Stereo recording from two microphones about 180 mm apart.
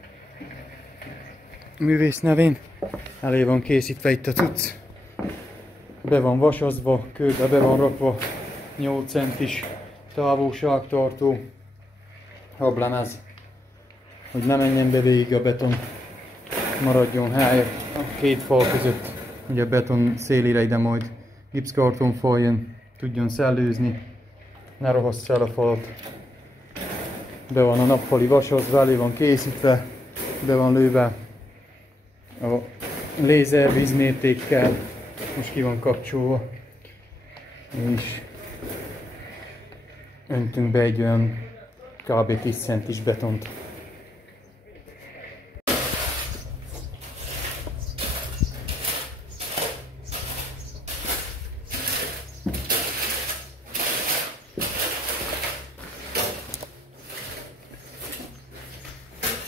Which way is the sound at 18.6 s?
15° right (ahead or behind).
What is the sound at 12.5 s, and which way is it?
Speech, 10° left (ahead or behind).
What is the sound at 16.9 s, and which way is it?
Speech, 15° left (ahead or behind).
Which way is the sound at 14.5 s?
15° left (ahead or behind).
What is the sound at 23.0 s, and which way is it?
Speech, 5° right (ahead or behind).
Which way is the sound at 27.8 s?
15° left (ahead or behind).